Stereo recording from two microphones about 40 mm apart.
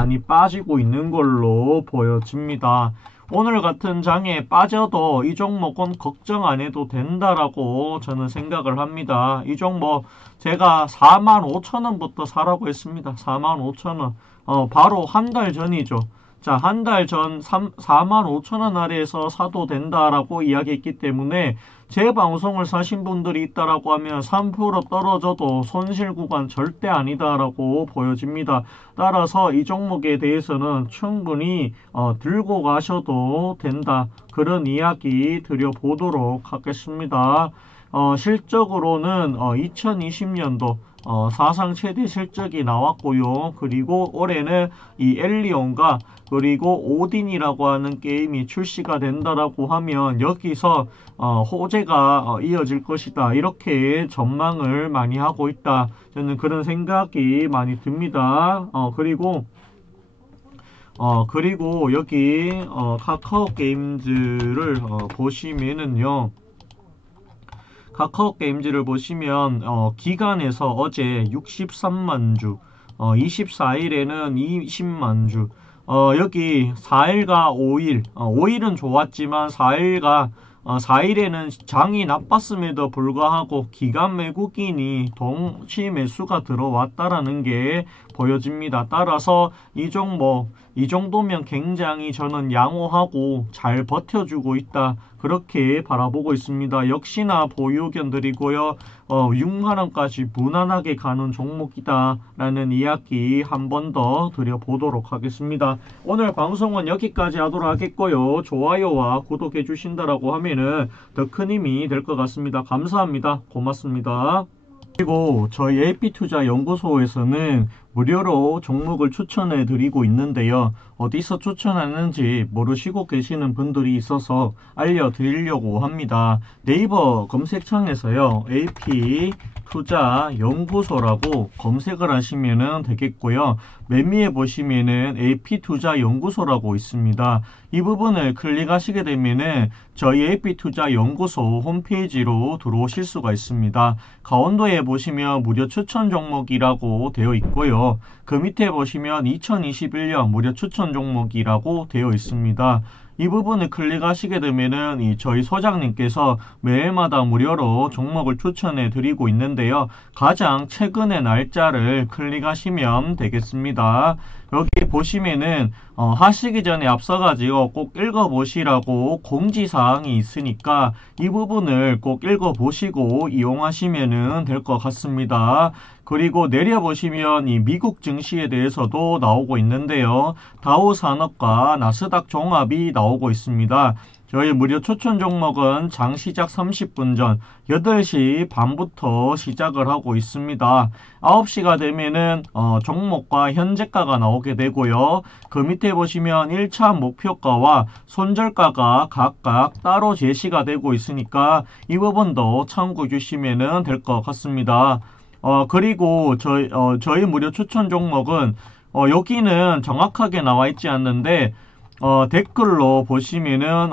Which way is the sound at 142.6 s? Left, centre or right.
Left.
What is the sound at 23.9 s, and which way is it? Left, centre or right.
A man's voice, left.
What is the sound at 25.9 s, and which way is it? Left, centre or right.
A man's voice, left.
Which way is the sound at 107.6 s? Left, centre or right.
Left.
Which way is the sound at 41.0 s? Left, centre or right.
Left.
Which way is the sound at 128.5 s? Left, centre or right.
Left.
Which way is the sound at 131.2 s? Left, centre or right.
Left.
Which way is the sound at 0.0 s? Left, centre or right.
Left.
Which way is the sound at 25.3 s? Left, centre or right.
Centre.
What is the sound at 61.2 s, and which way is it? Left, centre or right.
Speech, left.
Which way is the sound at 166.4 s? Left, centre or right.
Left.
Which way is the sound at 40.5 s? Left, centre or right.
Centre.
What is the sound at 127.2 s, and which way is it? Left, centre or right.
Speech, left.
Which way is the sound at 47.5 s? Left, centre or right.
Left.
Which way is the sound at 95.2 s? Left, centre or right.
Left.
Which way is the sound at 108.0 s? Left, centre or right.
Left.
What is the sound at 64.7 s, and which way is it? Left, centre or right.
Speech, left.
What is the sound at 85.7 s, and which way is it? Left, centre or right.
Speech, left.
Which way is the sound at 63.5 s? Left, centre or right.
Left.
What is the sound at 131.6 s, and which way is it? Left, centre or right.
Speech, left.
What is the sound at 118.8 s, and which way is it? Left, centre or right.
Speech, left.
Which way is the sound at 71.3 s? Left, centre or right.
Left.